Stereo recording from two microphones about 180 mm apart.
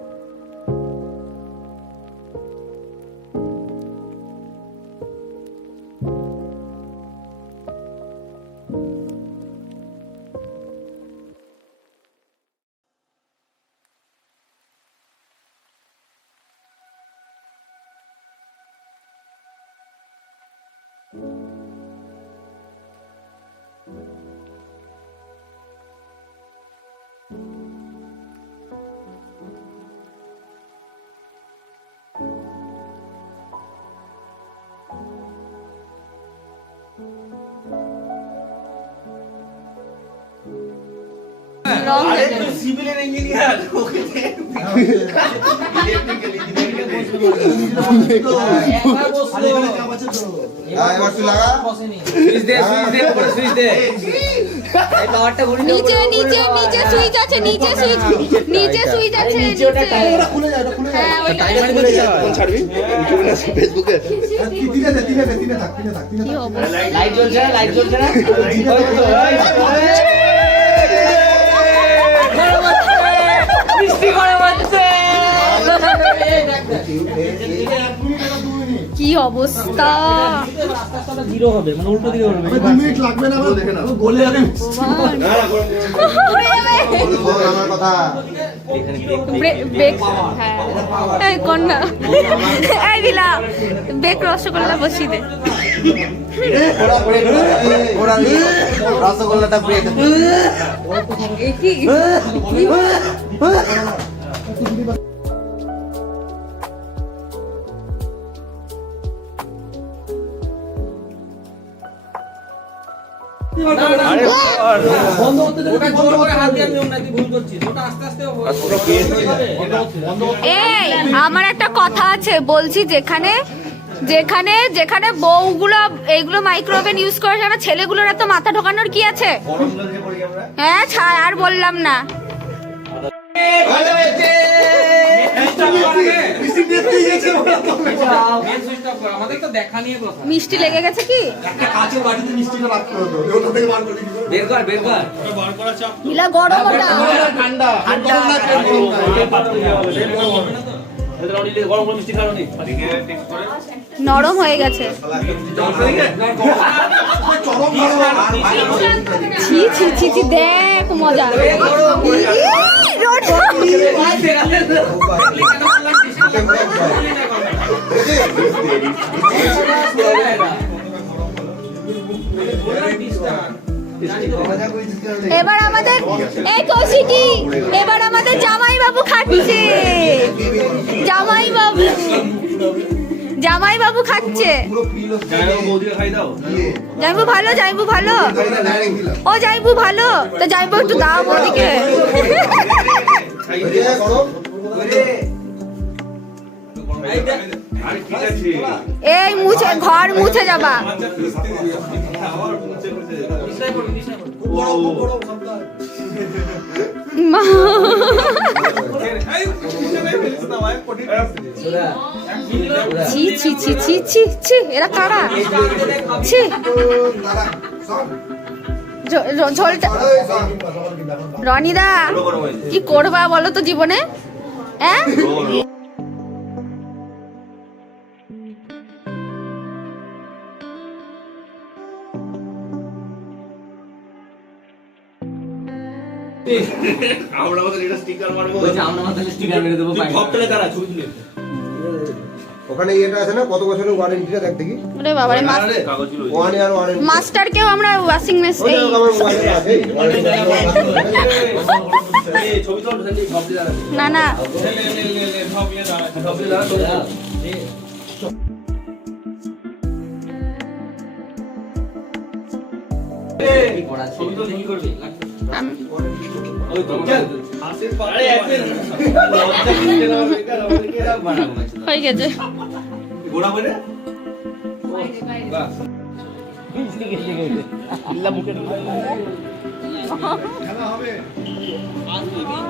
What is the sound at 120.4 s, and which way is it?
A woman's voice, 5° left (ahead or behind).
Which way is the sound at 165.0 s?
20° right (ahead or behind).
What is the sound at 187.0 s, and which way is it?
A woman's voice, 10° right (ahead or behind).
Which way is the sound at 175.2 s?
15° right (ahead or behind).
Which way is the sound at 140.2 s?
5° right (ahead or behind).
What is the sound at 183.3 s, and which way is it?
A woman's voice, 10° right (ahead or behind).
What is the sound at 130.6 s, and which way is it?
A woman's voice, 5° right (ahead or behind).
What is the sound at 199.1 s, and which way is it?
A woman's voice, 10° right (ahead or behind).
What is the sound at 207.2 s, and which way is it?
A woman's voice, 10° right (ahead or behind).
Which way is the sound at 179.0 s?
5° right (ahead or behind).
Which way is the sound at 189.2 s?
15° right (ahead or behind).